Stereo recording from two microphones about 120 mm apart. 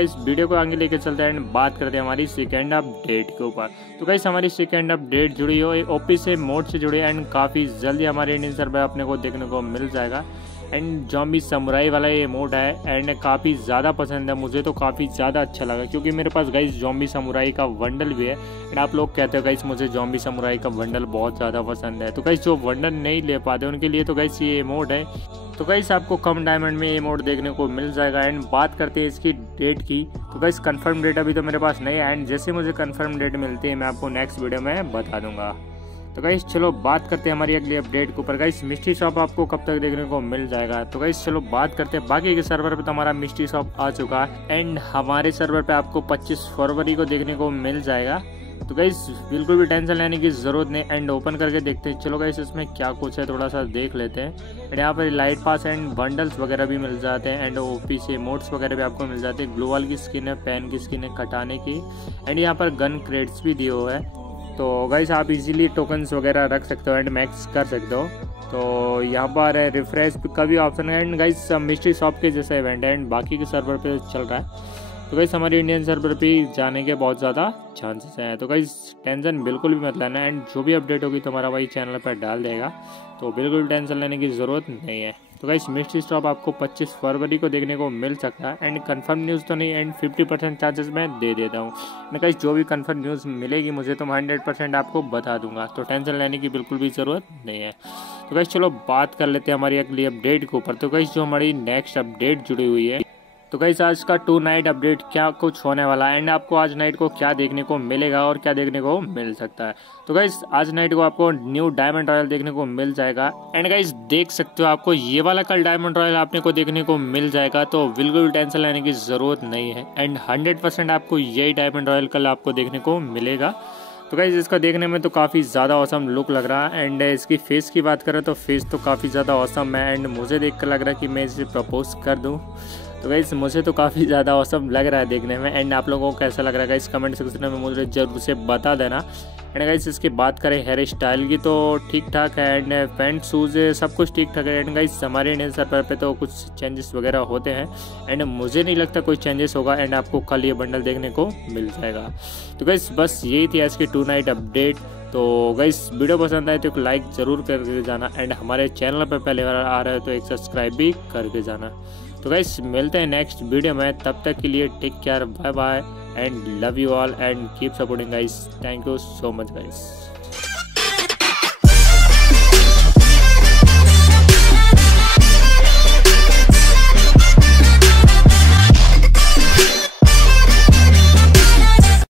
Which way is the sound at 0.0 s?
40° left (ahead or behind).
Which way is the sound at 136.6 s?
40° left (ahead or behind).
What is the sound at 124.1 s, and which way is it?
Speech, 20° left (ahead or behind).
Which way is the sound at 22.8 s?
45° left (ahead or behind).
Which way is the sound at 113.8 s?
45° left (ahead or behind).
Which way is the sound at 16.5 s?
50° left (ahead or behind).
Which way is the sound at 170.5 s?
5° left (ahead or behind).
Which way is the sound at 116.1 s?
45° left (ahead or behind).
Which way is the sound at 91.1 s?
45° left (ahead or behind).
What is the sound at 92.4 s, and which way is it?
A man's voice, 30° left (ahead or behind).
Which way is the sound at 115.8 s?
35° left (ahead or behind).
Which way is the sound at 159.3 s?
40° left (ahead or behind).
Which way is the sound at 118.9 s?
35° left (ahead or behind).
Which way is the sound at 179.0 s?
Centre (ahead or behind).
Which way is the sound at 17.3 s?
40° left (ahead or behind).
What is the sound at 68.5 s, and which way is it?
Speech, 30° left (ahead or behind).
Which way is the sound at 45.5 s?
40° left (ahead or behind).